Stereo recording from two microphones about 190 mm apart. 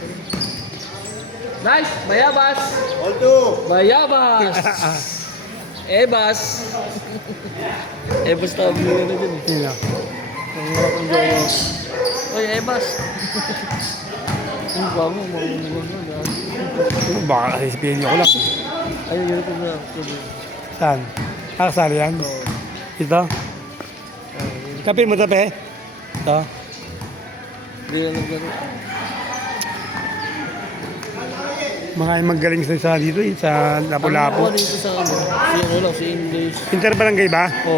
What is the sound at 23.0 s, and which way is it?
Speech, centre (ahead or behind).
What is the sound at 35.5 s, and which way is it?
Speech, 40° left (ahead or behind).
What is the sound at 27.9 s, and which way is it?
Speech, 20° left (ahead or behind).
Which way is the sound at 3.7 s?
55° left (ahead or behind).